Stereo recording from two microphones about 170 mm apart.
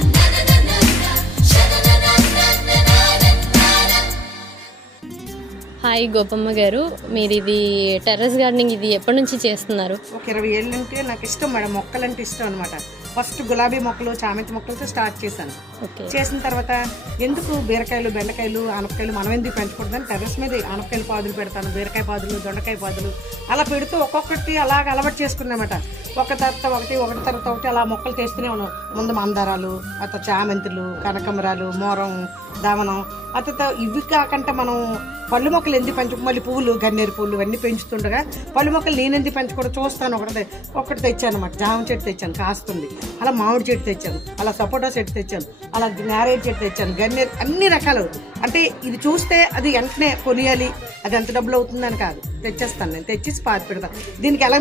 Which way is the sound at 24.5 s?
15° right (ahead or behind).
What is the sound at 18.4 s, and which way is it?
Speech, 10° right (ahead or behind).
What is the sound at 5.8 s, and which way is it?
A woman's voice, 35° right (ahead or behind).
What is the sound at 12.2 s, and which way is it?
Speech, 15° right (ahead or behind).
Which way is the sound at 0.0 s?
Centre (ahead or behind).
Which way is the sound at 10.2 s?
15° right (ahead or behind).